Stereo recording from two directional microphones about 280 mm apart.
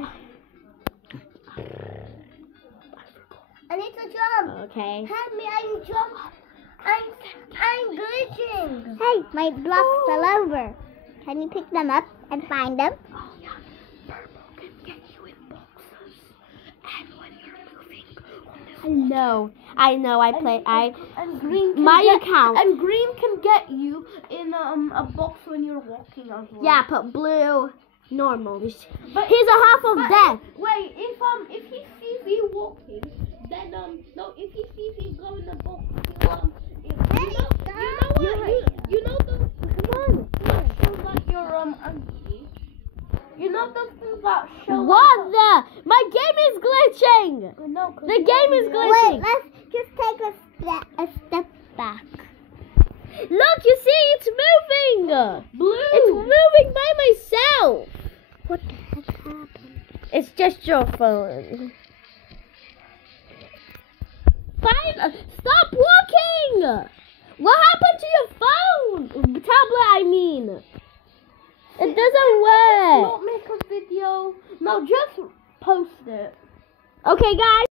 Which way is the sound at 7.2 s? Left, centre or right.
Left.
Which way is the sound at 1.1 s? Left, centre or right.
Centre.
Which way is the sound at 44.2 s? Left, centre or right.
Left.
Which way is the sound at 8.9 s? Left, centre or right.
Centre.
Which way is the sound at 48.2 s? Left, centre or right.
Left.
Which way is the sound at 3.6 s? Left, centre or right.
Left.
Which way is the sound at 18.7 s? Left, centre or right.
Left.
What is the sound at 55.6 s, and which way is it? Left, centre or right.
A woman's voice, left.